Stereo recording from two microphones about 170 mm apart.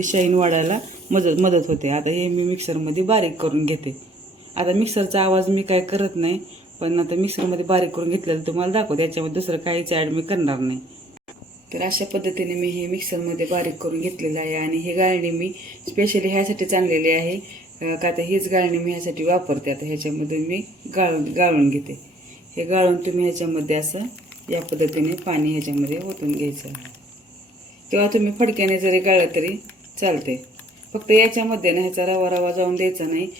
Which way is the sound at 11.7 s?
55° right (ahead or behind).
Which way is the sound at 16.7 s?
50° right (ahead or behind).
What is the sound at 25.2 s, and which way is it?
Speech, 40° right (ahead or behind).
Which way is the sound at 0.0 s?
45° right (ahead or behind).